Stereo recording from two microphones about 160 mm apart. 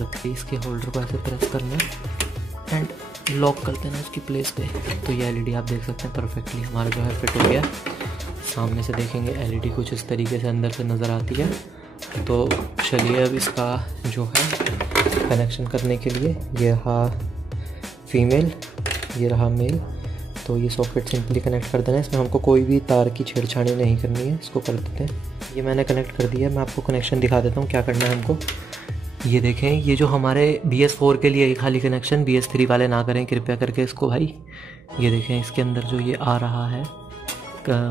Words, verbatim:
इसके होल्डर को ऐसे प्रेस करना है एंड लॉक कर देना इसकी प्लेस पे। तो ये एलईडी आप देख सकते हैं परफेक्टली हमारा जो है फिट हो गया। सामने से देखेंगे एलईडी कुछ इस तरीके से अंदर से नज़र आती है। तो चलिए अब इसका जो है कनेक्शन करने के लिए, ये रहा फीमेल, ये रहा मेल, तो ये सॉकेट सिंपली कनेक्ट कर देना है। इसमें हमको कोई भी तार की छेड़छाड़ी नहीं करनी है। इसको कर देते हैं, ये मैंने कनेक्ट कर दिया। मैं आपको कनेक्शन दिखा देता हूँ क्या करना है हमको। ये देखें, ये जो हमारे बी एस फोर के लिए खाली कनेक्शन, बी एस थ्री वाले ना करें कृपया करके इसको भाई। ये देखें इसके अंदर जो ये आ रहा है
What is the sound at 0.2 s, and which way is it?
Speech, centre (ahead or behind).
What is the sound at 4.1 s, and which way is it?
Speech, 5° left (ahead or behind).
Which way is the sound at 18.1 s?
Centre (ahead or behind).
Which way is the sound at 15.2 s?
Centre (ahead or behind).